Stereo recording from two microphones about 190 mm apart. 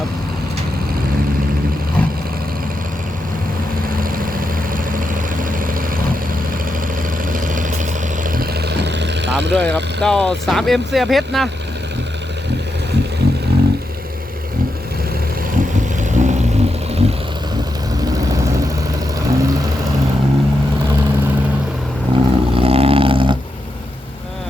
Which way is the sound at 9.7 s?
5° left (ahead or behind).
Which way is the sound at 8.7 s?
65° right (ahead or behind).